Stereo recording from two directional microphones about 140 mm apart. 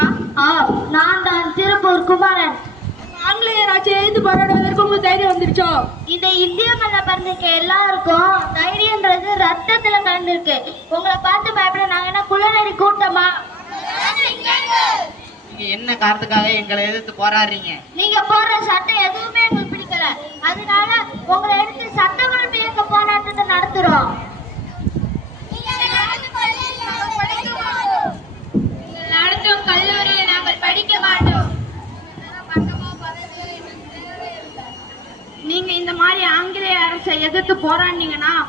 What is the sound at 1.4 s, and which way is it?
Child singing, 20° left (ahead or behind).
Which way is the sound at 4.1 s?
15° left (ahead or behind).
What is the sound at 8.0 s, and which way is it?
Speech, 20° right (ahead or behind).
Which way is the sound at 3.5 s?
15° right (ahead or behind).